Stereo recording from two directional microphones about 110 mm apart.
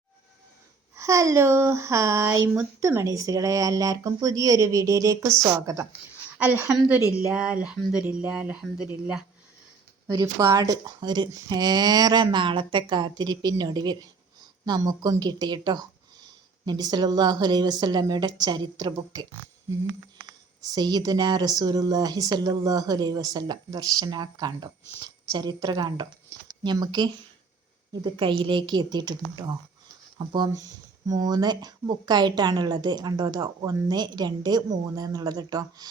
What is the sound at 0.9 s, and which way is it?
Speech, 25° right (ahead or behind).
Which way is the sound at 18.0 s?
40° right (ahead or behind).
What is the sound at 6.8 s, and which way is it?
Speech, 15° right (ahead or behind).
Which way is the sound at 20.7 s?
35° right (ahead or behind).